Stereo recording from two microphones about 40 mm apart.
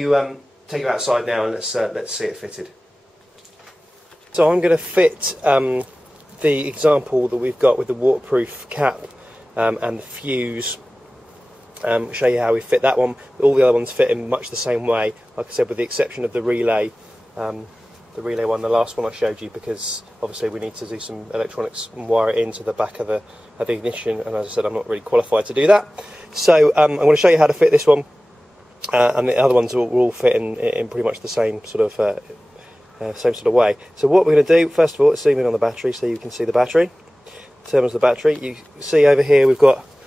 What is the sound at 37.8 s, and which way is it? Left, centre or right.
Speech, right.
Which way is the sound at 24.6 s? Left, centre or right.
Right.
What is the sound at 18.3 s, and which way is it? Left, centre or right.
Speech, centre.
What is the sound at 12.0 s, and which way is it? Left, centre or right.
Speech, right.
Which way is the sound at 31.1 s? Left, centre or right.
Centre.